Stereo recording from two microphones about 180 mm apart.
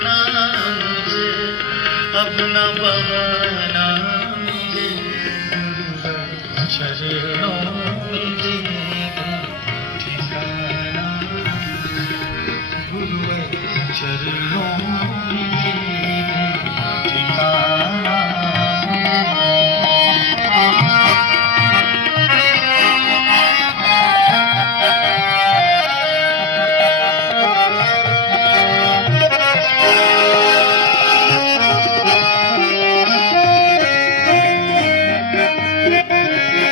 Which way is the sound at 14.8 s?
45° left (ahead or behind).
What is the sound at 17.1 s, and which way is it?
Music, 30° left (ahead or behind).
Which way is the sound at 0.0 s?
35° right (ahead or behind).